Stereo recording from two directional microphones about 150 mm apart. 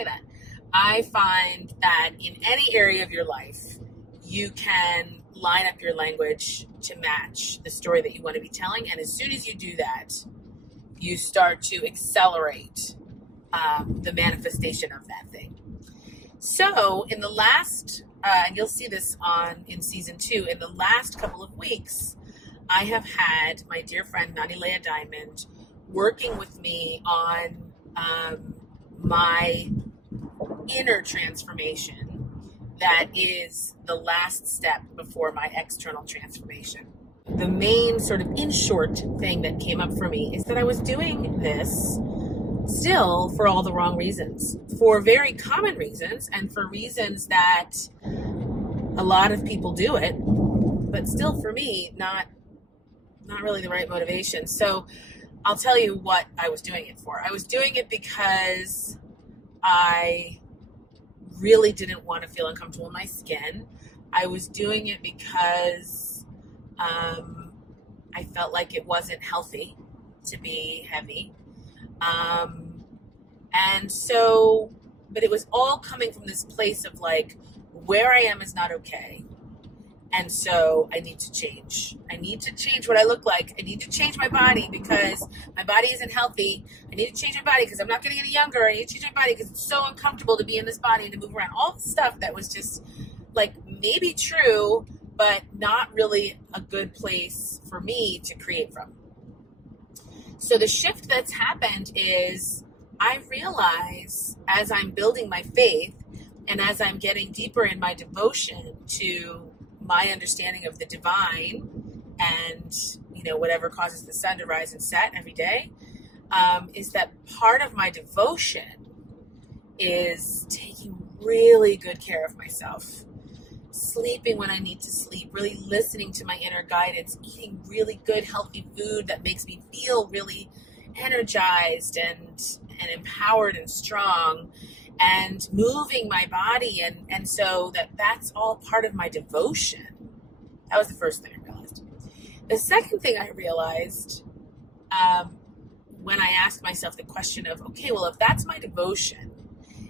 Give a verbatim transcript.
that. I find that in any area of your life, you can line up your language to match the story that you want to be telling. And as soon as you do that, you start to accelerate um, the manifestation of that thing. So in the last, uh, and you'll see this on in season two, in the last couple of weeks, I have had my dear friend Nanilea Diamond working with me on um, my inner transformation that is the last step before my external transformation. The main sort of in short thing that came up for me is that I was doing this still for all the wrong reasons, for very common reasons and for reasons that a lot of people do it, but still for me, not not really the right motivation. So I'll tell you what I was doing it for. I was doing it because I really didn't want to feel uncomfortable in my skin. I was doing it because um, I felt like it wasn't healthy to be heavy. Um, and so, but it was all coming from this place of like, where I am is not okay. And so I need to change. I need to change what I look like. I need to change my body because my body isn't healthy. I need to change my body because I'm not getting any younger. I need to change my body because it's so uncomfortable to be in this body and to move around. All the stuff that was just like maybe true, but not really a good place for me to create from. So the shift that's happened is I realize as I'm building my faith and as I'm getting deeper in my devotion to my understanding of the divine and, you know, whatever causes the sun to rise and set every day, um, is that part of my devotion is taking really good care of myself, sleeping when I need to sleep, really listening to my inner guidance, eating really good, healthy food that makes me feel really energized and, and empowered and strong, and moving my body. And, and so that that's all part of my devotion. That was the first thing I realized. The second thing I realized um, when I asked myself the question of, okay, well, if that's my devotion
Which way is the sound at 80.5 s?
15° right (ahead or behind).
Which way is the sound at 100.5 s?
20° right (ahead or behind).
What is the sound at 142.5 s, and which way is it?
A woman's voice, 20° right (ahead or behind).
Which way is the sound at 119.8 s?
20° right (ahead or behind).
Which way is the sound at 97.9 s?
20° right (ahead or behind).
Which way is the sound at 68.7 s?
20° right (ahead or behind).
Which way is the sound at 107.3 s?
15° right (ahead or behind).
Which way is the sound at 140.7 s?
15° right (ahead or behind).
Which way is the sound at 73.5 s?
15° right (ahead or behind).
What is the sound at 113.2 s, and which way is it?
Speech, 20° right (ahead or behind).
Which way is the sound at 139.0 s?
20° right (ahead or behind).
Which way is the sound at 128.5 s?
15° right (ahead or behind).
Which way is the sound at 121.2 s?
20° right (ahead or behind).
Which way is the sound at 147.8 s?
20° right (ahead or behind).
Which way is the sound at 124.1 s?
20° right (ahead or behind).